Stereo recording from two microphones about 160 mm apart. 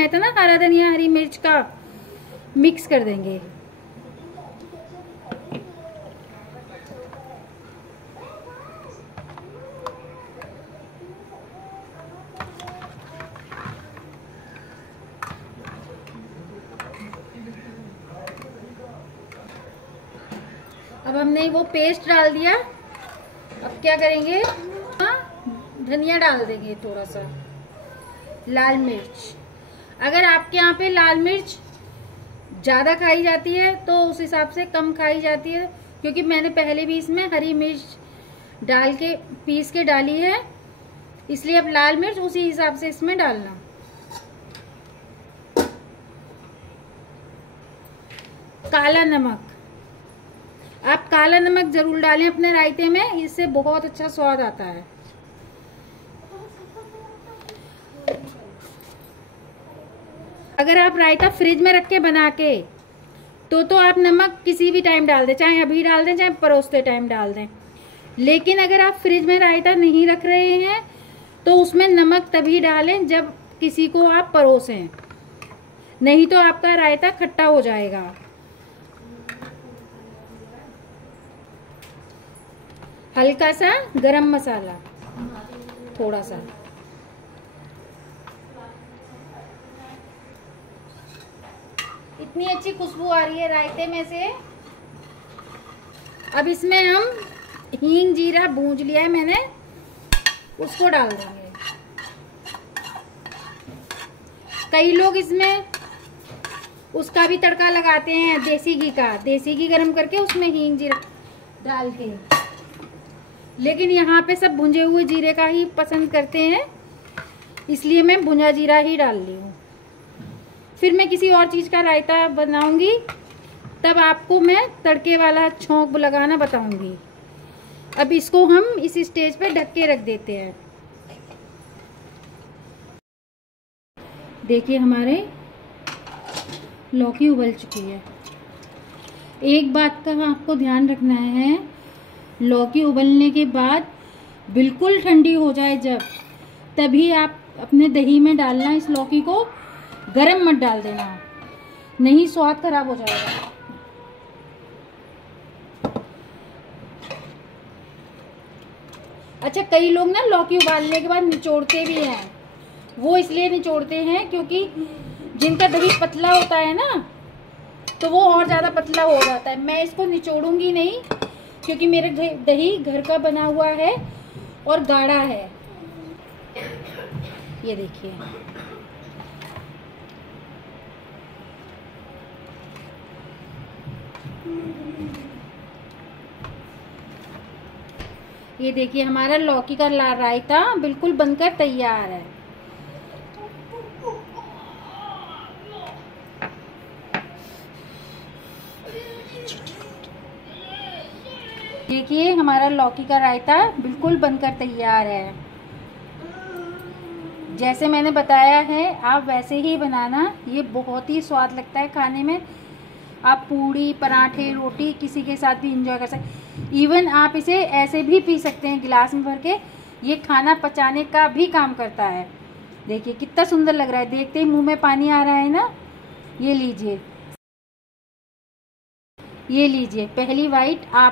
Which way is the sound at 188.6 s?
40° left (ahead or behind).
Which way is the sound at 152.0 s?
30° left (ahead or behind).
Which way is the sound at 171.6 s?
45° left (ahead or behind).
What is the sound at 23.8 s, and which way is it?
A woman's voice, 90° left.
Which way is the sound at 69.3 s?
90° left.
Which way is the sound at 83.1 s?
80° left.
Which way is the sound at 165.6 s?
35° left (ahead or behind).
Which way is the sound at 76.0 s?
90° left.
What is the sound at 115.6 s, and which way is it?
A woman's voice, 90° left.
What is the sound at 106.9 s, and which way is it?
A woman's voice, 85° left.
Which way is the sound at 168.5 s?
20° left (ahead or behind).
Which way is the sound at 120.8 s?
85° left.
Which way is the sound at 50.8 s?
90° left.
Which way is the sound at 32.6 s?
90° left.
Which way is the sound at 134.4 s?
50° left (ahead or behind).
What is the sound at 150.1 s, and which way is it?
A woman's voice, 40° left (ahead or behind).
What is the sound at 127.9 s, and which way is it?
A woman's voice, 80° left.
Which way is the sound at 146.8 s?
45° left (ahead or behind).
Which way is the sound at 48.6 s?
90° left.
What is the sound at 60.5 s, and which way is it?
A woman's voice, 90° left.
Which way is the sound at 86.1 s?
80° left.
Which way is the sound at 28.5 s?
90° left.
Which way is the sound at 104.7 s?
85° left.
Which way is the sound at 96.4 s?
90° left.